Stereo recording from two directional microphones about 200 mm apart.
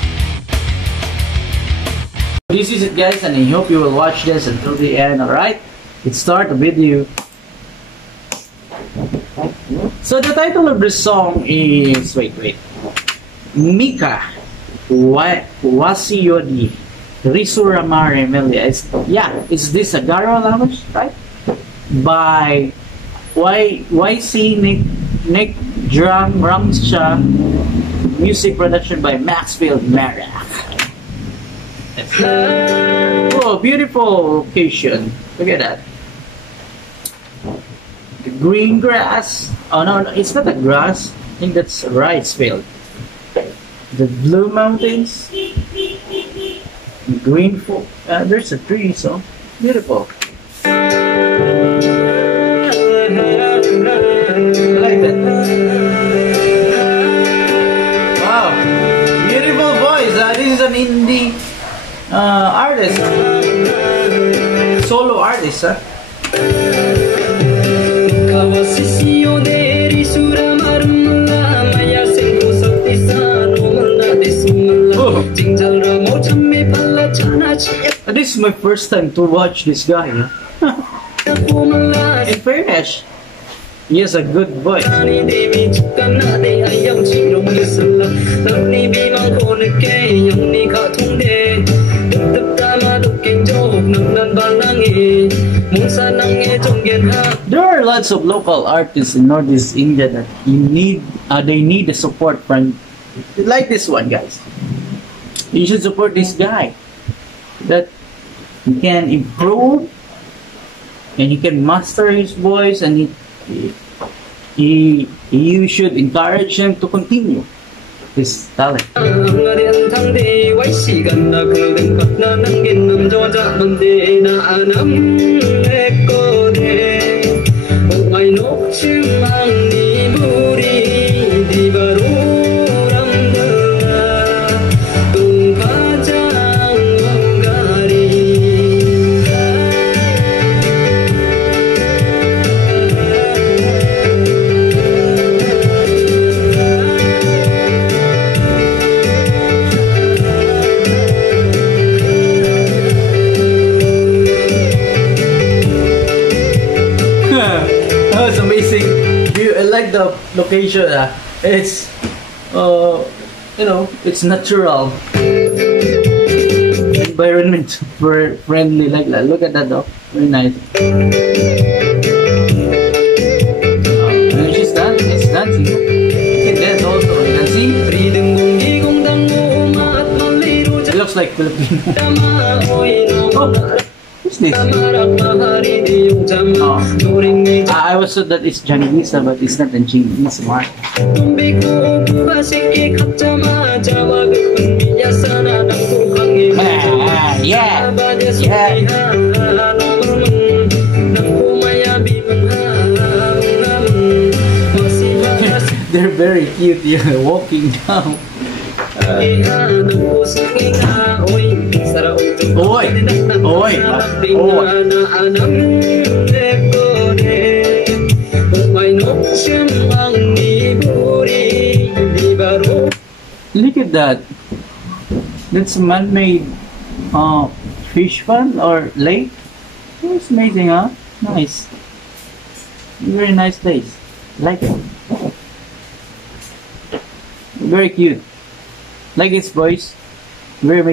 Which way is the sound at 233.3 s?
25° right (ahead or behind).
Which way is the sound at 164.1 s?
20° right (ahead or behind).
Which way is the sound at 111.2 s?
25° right (ahead or behind).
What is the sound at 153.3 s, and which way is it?
Music, 40° left (ahead or behind).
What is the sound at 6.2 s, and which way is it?
Speech, 25° right (ahead or behind).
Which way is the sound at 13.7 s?
25° right (ahead or behind).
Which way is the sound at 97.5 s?
20° right (ahead or behind).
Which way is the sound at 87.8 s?
40° left (ahead or behind).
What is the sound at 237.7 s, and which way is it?
Speech, 20° right (ahead or behind).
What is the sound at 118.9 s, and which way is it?
Music, 40° left (ahead or behind).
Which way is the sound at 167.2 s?
20° right (ahead or behind).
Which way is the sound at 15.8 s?
20° right (ahead or behind).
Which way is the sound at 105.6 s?
25° right (ahead or behind).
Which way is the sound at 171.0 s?
35° left (ahead or behind).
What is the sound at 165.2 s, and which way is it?
Music, 40° left (ahead or behind).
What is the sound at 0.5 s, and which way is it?
Music, centre (ahead or behind).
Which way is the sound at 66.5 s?
35° left (ahead or behind).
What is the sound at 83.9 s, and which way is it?
Speech, 20° right (ahead or behind).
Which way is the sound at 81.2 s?
40° left (ahead or behind).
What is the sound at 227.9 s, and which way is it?
Speech, 25° right (ahead or behind).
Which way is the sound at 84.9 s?
35° left (ahead or behind).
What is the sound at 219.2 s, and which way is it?
Music, 35° left (ahead or behind).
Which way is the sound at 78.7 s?
20° right (ahead or behind).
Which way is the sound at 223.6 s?
20° right (ahead or behind).